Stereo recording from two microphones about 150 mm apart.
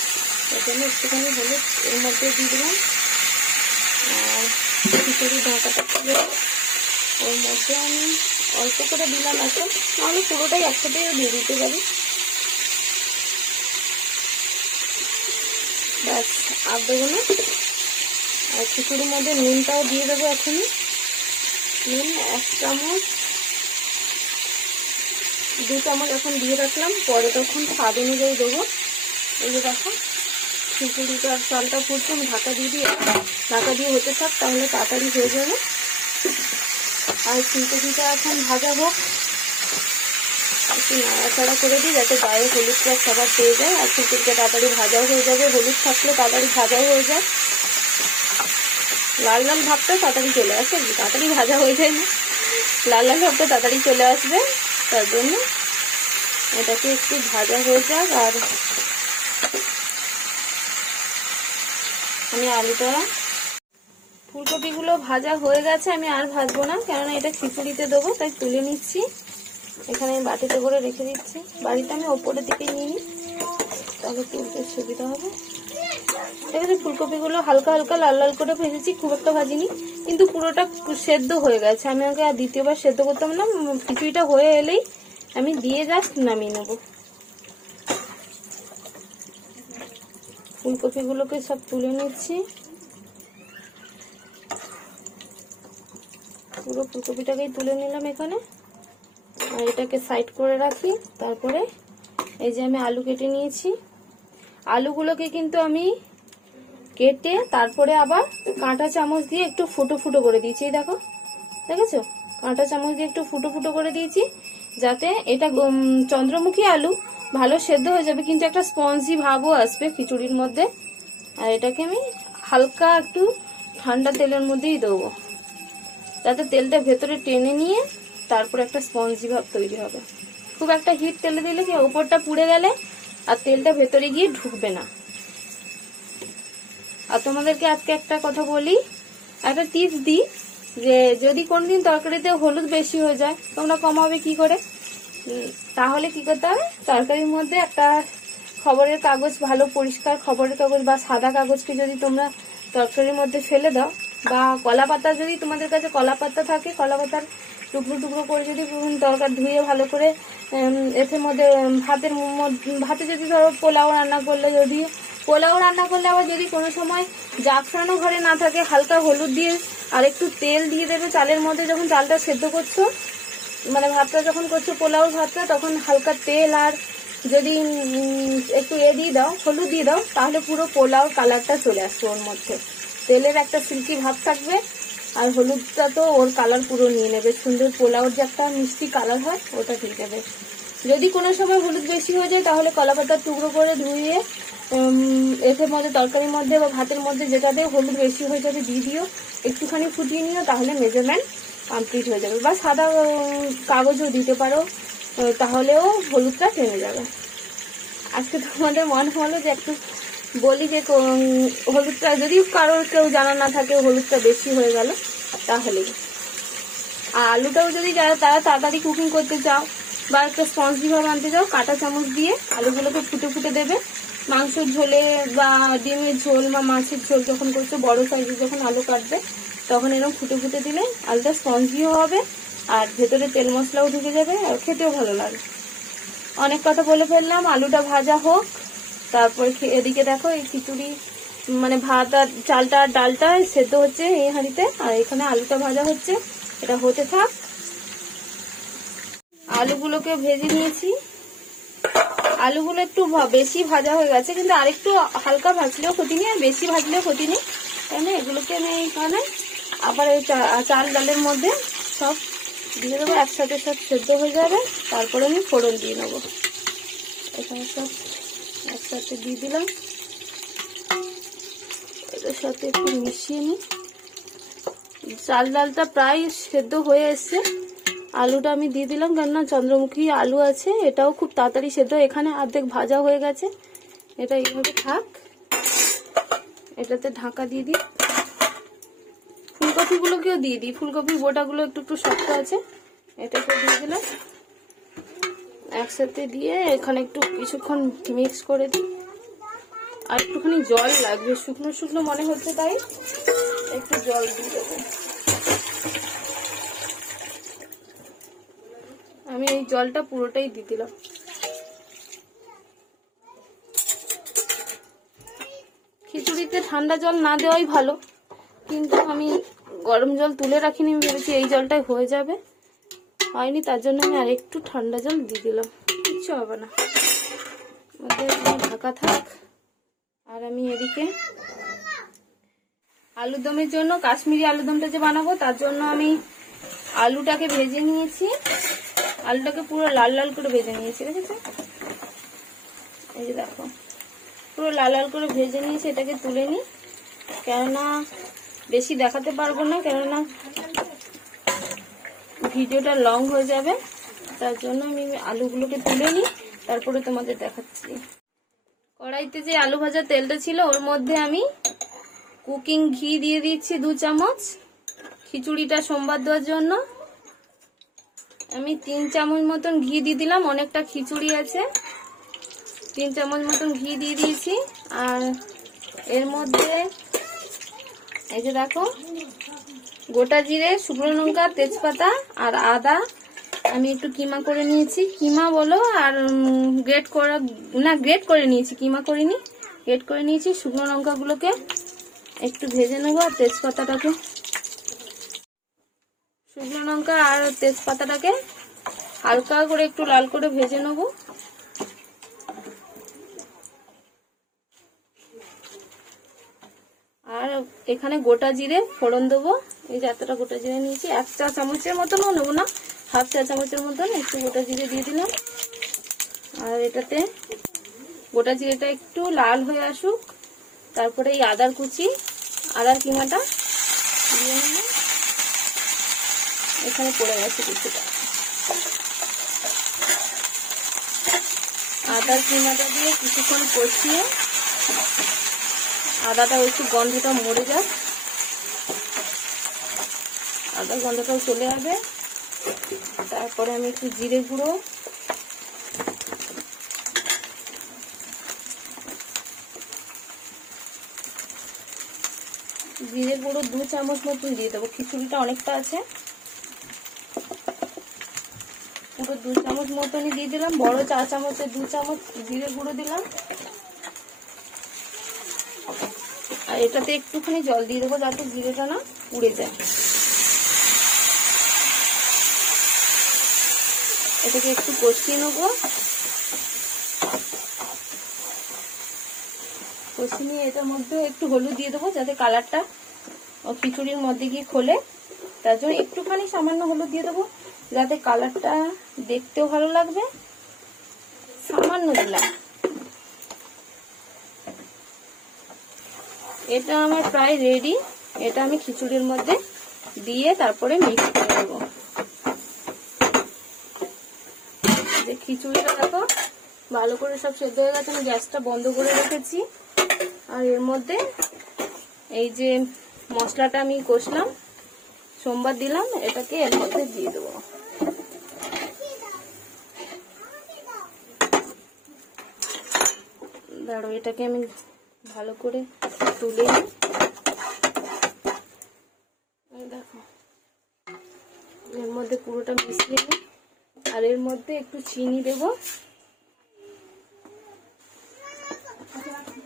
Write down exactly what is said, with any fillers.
এর জন্য একটুখানি হলুদ এর মধ্যে দিয়ে দিলাম। আর খিচুড়ি ঢাকাটা খুলে ওর মধ্যে আমি অল্প করে দিলাম এখন, নাহলে পুরোটাই একসাথে দিয়ে দিতে পারি। ব্যাস আর দেবো না। আর খিচুড়ির মধ্যে নুনটাও দিয়ে দেবো এখনই। নুন এক চামচ দু চামচ এখন দিয়ে রাখলাম, পরে তখন স্বাদ অনুযায়ী দেবো। এই যে দেখো খিচুড়িটার চালটা ফুটছে, আমি ঢাকা দিয়ে দিয়ে ঢাকা দিয়ে হতে থাক, তাহলে তাড়াতাড়ি হয়ে যাবে। আর খিচুড়িটা এখন ভাজা হোক, একটু নাড়াচাড়া করে দিই যাতে গায়ে হলুদটা সবার পেয়ে যায়। আর খিচুড়িটা তাড়াতাড়ি ভাজাও হয়ে যাবে, হলুদ থাকলে তাড়াতাড়ি ভাজাও হয়ে যায়। লাল লাল ভাবটা তাড়াতাড়ি চলে আসে, তাড়াতাড়ি ভাজা হয়ে যায় না, লাল লাল ভাবটা তাড়াতাড়ি চলে আসবে। তার জন্য এটাকে একটু ভাজা হয়ে যাক। আর আমি আলুটা ফুলকপিগুলো ভাজা হয়ে গেছে, আমি আর ভাজবো না, কেননা এটা খিচুড়িতে দেবো, তাই তুলে নিচ্ছি। এখানে আমি বাটিতে করে রেখে দিচ্ছি। বাড়িতে আমি ওপরের দিকে নিয়ে নিই, তাহলে তুলতে সুবিধা হবে। দেখেছি ফুলকপিগুলো হালকা হালকা লাল লাল করে ভেজেছি, খুব একটা ভাজিনি, কিন্তু পুরোটা সেদ্ধ হয়ে গেছে। আমি ওকে আর দ্বিতীয়বার সেদ্ধ করতাম না, খিচুড়িটা হয়ে এলেই আমি দিয়ে জাস্ট নামিয়ে নেব। ফুলকপিগুলোকে সব তুলে নিচ্ছি। পুরো ফুলকপিটাকেই তুলে নিলাম এখানে। আর এটাকে সাইড করে রাখি। তারপরে এই যে আমি আলু কেটে নিয়েছি, আলুগুলোকে কিন্তু আমি কেটে তারপরে আবার কাঁটা চামচ দিয়ে একটু ফুটো ফুটো করে দিয়েছি। দেখো দেখেছো, কাঁটা চামচ দিয়ে একটু ফুটো ফুটো করে দিয়েছি, যাতে এটা চন্দ্রমুখী আলু ভালো সেদ্ধ হয়ে যাবে, কিন্তু একটা স্পঞ্জি ভাবও আসবে খিচুড়ির মধ্যে। আর এটাকে আমি হালকা একটু ঠান্ডা তেলের মধ্যেই দেবো, যাতে তেলটা ভেতরে টেনে নিয়ে তারপর একটা স্পঞ্জি ভাব তৈরি হবে। খুব একটা হিট তেলে দিলে কি উপরটা পুড়ে গেলে আর তেলটা ভেতরে গিয়ে ঢুকবে না। আর তোমাদেরকে আজকে একটা কথা বলি, একটা টিপস দিই, যে যদি কোনদিন তরকারিতে হলুদ বেশি হয়ে যায়, তোমরা কমাবে কি করে? তাহলে কি করতে হবে, তরকারির মধ্যে একটা খবরের কাগজ, ভালো পরিষ্কার খবরের কাগজ বা সাদা কাগজকে যদি তোমরা তরকারির মধ্যে ফেলে দাও, বা কলা পাতা যদি তোমাদের কাছে কলা পাতা থাকে, কলা পাতার টুকরো টুকরো করে যদি তরকারি ধুয়ে ভালো করে এর মধ্যে ভাতের ভাতে যদি ধরো পোলাও রান্না করলে, যদি পোলাও রান্না করলে আবার যদি কোনো সময় জাফরানও ঘরে না থাকে, হালকা হলুদ দিয়ে আর একটু তেল দিয়ে দেবে চালের মধ্যে। যখন চালটা সেদ্ধ করছো, মানে ভাতটা যখন করছো পোলাও ভাতটা, তখন হালকা তেল আর যদি একটু এ দিয়ে দাও, হলুদ দিয়ে দাও, তাহলে পুরো পোলাও কালারটা চলে আসবে ওর মধ্যে। তেলের একটা সিল্কি ভাব থাকবে, আর হলুদটা তো ওর কালার পুরো নিয়ে নেবে, সুন্দর পোলাওর যে একটা মিষ্টি কালার হয় ওটা ঠিক যাবে। যদি কোনো সময় হলুদ বেশি হয়ে যায়, তাহলে কলা পাতার টুকরো করে ধুয়ে এর মধ্যে তরকারির মধ্যে বা ভাতের মধ্যে যেটাতে হলুদ বেশি হয়ে যাবে দিয়ে দিও, একটুখানি ফুটিয়ে নিও, তাহলে মেজারমেন্ট কমপ্লিট হয়ে যাবে। বা সাদা কাগজও দিতে পারো, তাহলেও হলুদটা টেনে যাবে। আজকে তোমাদের মন হলো যে একটু বলি যে হলুদটা যদি কারোর কেউ জানা না থাকে হলুদটা বেশি হয়ে গেল তাহলে। আর আলুটাও যদি যারা তারা তাড়াতাড়ি কুকিং করতে চাও বা একটা স্পঞ্জি ভাব আনতে চাও, কাঁটা চামচ দিয়ে আলুগুলোকে ফুটে ফুটে দেবে। মাংসের ঝোলে বা ডিমের ঝোল বা মাছের ঝোল যখন করছো, বড় সাইজের যখন আলু কাটবে, তখন এরকম ফুটে ফুটে দিলে আলুটা স্পঞ্জিও হবে আর ভেতরে তেল মশলাও ঢুকে যাবে আর খেতেও ভালো লাগে। অনেক কথা বলে ফেললাম, আলুটা ভাজা হোক। তারপর এদিকে দেখো এই খিচুড়ি মানে ভাত আর চালটা আর ডালটা সেদ্ধ হচ্ছে এই হাঁড়িতে, আর এখানে আলুটা ভাজা হচ্ছে, এটা হতে থাক। আলুগুলোকে ভেজে নিয়েছি, আলুগুলো একটু বেশি ভাজা হয়ে গেছে, কিন্তু আরেকটু হালকা ভাজলেও ক্ষতি নেই আর বেশি ভাজলেও ক্ষতি নেই। এখানে এগুলোকে আমি এইখানে আবার এই চাল ডালের মধ্যে সব দিয়ে দেবো, একসাথে সব সেদ্ধ হয়ে যাবে। তারপরে আমি ফোড়ন দিয়ে নেবো, এখানে সব একসাথে দিয়ে দিলাম, এটার সাথে একটু মিশিয়ে নিই। চাল ডালটা প্রায় সেদ্ধ হয়ে এসছে, আলুটা আমি দিয়ে দিলাম, কেননা চন্দ্রমুখী আলু আছে, এটাও খুব তাড়াতাড়ি সেদ্ধ। এখানে অর্ধেক ভাজা হয়ে গেছে, এটা এইভাবে থাক, এটাতে ঢাকা দিয়ে দিই। ফুলকপিগুলোকেও দিয়ে দিই, ফুলকপির বোটাগুলো একটু একটু শক্ত আছে, এটাকে দিয়ে দিলাম। একসাথে দিয়ে এখানে একটু কিছুক্ষণ মিক্স করে দিই। আর একটুখানি জল লাগবে, শুকনো শুকনো মনে হচ্ছে, তাই একটু জল দিয়ে দেবো। আমি এই জলটা পুরোটাই দিয়ে দিলাম। খিচুড়িতে ঠান্ডা জল না দেওয়াই ভালো, কিন্তু আমি গরম জল তুলে রাখিনি, আমি ভেবেছি এই জলটাই হয়ে যাবে, হয়নি, তার জন্য আমি আর একটু ঠান্ডা জল দিয়ে দিলাম। কিচ্ছু হবে না, ঢাকা থাক। আর আমি এদিকে আলুদমের জন্য, কাশ্মীরি আলুদমটা যে বানাবো তার জন্য আমি আলুটাকে ভেজে নিয়েছি। আলুটাকে পুরো লাল লাল করে ভেজে নিয়েছি, দেখেছো? এই যে দেখো, পুরো লাল লাল করে ভেজে নিয়েছি। এটাকে তুলে নিই, কেননা বেশি দেখাতে পারবো না, কেননা ভিডিওটা লং হয়ে যাবে, তার জন্য আমি আলুগুলোকে তুলে নিই, তারপরে তোমাদের দেখাচ্ছি। কড়াইতে যে আলু ভাজা তেলটা ছিল ওর মধ্যে আমি কুকিং ঘি দিয়ে দিচ্ছি দু চামচ। খিচুড়িটা সোমবার দেওয়ার জন্য আমি তিন চামচ মতন ঘি দিয়ে দিলাম, অনেকটা খিচুড়ি আছে, তিন চামচ মতন ঘি দিয়ে দিয়েছি। আর এর মধ্যে এই যে দেখো, গোটা জিরে, শুকনো লঙ্কা, তেজপাতা আর আদা আমি একটু কিমা করে নিয়েছি। কিমা বলো আর গ্রেট করা, না গ্রেট করে নিয়েছি, কিমা করিনি, গ্রেট করে নিয়েছি। শুকনো লঙ্কাগুলোকে একটু ভেজে নেবো, আর তেজপাতাটাকে, শুকনো লঙ্কা আর তেজপাতাটাকে হালকা করে একটু লাল করে ভেজে নেবো। আর এখানে গোটা জিরে ফোড়ন দেবো, এই যে এতটা গোটা জিরে নিয়েছি, এক চা চামচের মতনও নেবো না, হাফ চা চামচের মতন একটু গোটা জিরে দিয়ে দিলাম। আর এটাতে গোটা জিরেটা একটু লাল হয়ে আসুক, তারপরে এই আদার কুচি, আদার কিমাটা দিয়ে নেব। এখানে পড়ে গেছে কিছুটা, আদার কিমাটা দিয়ে কিছুক্ষণ কষিয়ে আদাটা একটু গন্ধটা মরে যাক, আদার গন্ধটাও চলে যাবে। তারপরে আমি একটু জিরে গুঁড়ো, জিরে গুঁড়ো দু চামচ মতন দিয়ে দেবো, খিচুড়িটা অনেকটা আছে, পুরো দু চামচ মতনই দিয়ে দিলাম। বড় চা চামচে দু চামচ জিরে গুঁড়ো দিলাম। আর এটাতে একটুখানি জল দিয়ে দেবো যাতে জিরেটা না পুড়ে যায়। এটাকে একটু কষিয়ে নেবো, কষিয়ে নিয়ে এটার মধ্যে একটু হলুদ দিয়ে দেবো যাতে কালারটা খিচুড়ির মধ্যে গিয়ে খোলে, তার জন্য একটুখানি সামান্য হলুদ দিয়ে দেবো যাতে কালারটা দেখতেও ভালো লাগবে। সামান্য দিলাম। এটা আমার প্রায় রেডি, এটা আমি খিচুড়ির মধ্যে দিয়ে তারপরে মিক্স করে দেবো। খিচুড়িটা দেখো ভালো করে সব সেদ্ধ হয়ে গেছে, আমি গ্যাসটা বন্ধ করে রেখেছি। আর এর মধ্যে এই যে মশলাটা আমি কষলাম, সোমবার দিলাম, এটাকে এর মধ্যে দিয়ে দেবো। দাঁড়ো, এটাকে আমি ভালো করে তুলে নিই। দেখো এর মধ্যে পুরোটা মিশিয়ে নিই। আর এর মধ্যে একটু চিনি দেবো।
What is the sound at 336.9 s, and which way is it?
A woman's voice, centre (ahead or behind).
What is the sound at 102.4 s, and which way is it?
Speech, centre (ahead or behind).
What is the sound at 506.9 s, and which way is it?
Speech, 25° right (ahead or behind).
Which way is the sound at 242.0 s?
10° right (ahead or behind).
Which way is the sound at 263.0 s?
Centre (ahead or behind).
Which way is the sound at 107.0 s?
5° left (ahead or behind).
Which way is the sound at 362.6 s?
Centre (ahead or behind).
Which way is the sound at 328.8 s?
Centre (ahead or behind).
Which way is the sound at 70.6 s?
Centre (ahead or behind).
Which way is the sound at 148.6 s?
15° left (ahead or behind).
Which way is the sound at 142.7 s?
5° left (ahead or behind).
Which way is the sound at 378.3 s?
Centre (ahead or behind).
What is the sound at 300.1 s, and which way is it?
Speech, centre (ahead or behind).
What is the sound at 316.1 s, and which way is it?
A woman's voice, 5° right (ahead or behind).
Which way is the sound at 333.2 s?
Centre (ahead or behind).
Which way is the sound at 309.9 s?
10° right (ahead or behind).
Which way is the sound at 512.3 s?
Centre (ahead or behind).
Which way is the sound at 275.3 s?
Centre (ahead or behind).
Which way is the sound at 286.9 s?
Centre (ahead or behind).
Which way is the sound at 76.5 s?
Centre (ahead or behind).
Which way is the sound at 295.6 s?
Centre (ahead or behind).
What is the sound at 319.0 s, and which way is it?
Speech, centre (ahead or behind).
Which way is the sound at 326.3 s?
Centre (ahead or behind).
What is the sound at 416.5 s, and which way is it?
Speech, centre (ahead or behind).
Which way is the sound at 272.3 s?
Centre (ahead or behind).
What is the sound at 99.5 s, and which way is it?
Speech, centre (ahead or behind).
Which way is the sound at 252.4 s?
Centre (ahead or behind).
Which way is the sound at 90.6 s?
Centre (ahead or behind).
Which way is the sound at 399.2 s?
Centre (ahead or behind).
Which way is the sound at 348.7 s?
Centre (ahead or behind).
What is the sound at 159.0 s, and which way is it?
Speech, 15° left (ahead or behind).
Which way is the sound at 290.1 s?
Centre (ahead or behind).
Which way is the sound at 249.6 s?
Centre (ahead or behind).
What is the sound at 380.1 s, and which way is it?
Speech, 5° right (ahead or behind).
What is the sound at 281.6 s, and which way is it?
Speech, centre (ahead or behind).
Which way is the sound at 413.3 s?
Centre (ahead or behind).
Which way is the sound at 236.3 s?
5° left (ahead or behind).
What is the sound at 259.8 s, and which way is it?
A woman's voice, 10° right (ahead or behind).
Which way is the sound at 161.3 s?
10° left (ahead or behind).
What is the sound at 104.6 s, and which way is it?
Speech, centre (ahead or behind).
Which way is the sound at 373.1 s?
Centre (ahead or behind).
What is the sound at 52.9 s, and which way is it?
A woman's voice, centre (ahead or behind).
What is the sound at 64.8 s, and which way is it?
A woman's voice, centre (ahead or behind).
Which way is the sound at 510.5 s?
Centre (ahead or behind).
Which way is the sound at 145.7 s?
10° left (ahead or behind).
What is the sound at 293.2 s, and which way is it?
Dishes, 15° right (ahead or behind).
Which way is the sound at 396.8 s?
Centre (ahead or behind).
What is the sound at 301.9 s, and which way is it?
Speech, centre (ahead or behind).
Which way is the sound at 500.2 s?
Centre (ahead or behind).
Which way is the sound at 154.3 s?
10° left (ahead or behind).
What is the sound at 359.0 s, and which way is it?
A woman's voice, 10° left (ahead or behind).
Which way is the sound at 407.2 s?
5° right (ahead or behind).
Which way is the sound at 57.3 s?
Centre (ahead or behind).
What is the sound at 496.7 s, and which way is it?
Speech, centre (ahead or behind).